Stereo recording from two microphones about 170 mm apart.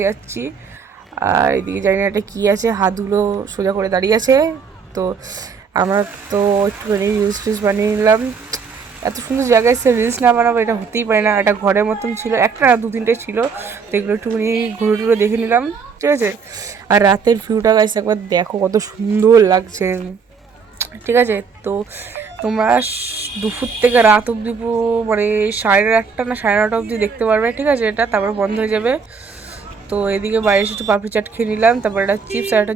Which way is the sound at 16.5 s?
20° right (ahead or behind).